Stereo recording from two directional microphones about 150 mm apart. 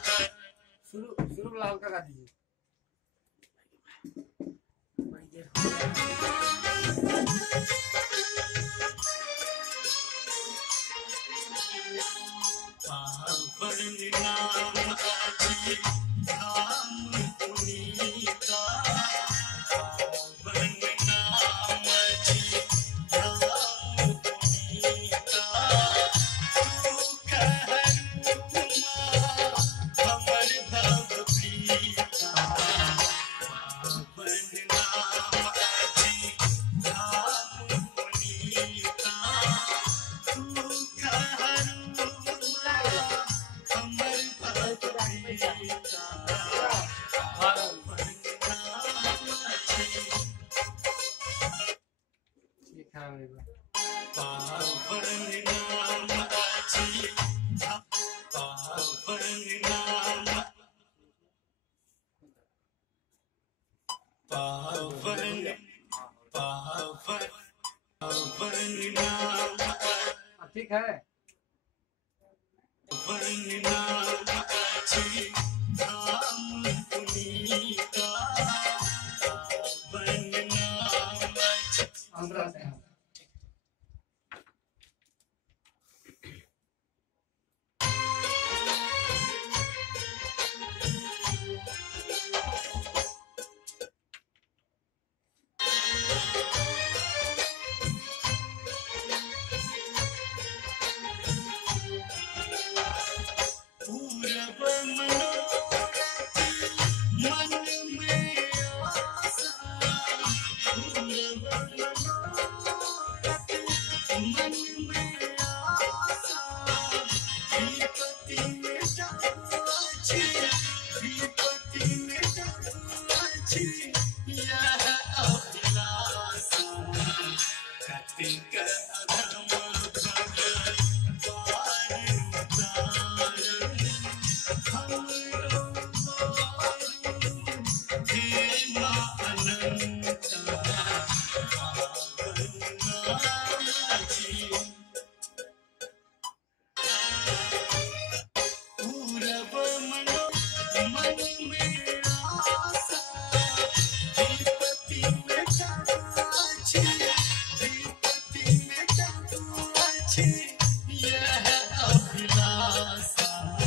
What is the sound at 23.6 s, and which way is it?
Music, 30° left (ahead or behind).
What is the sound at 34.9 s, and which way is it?
Music, 30° left (ahead or behind).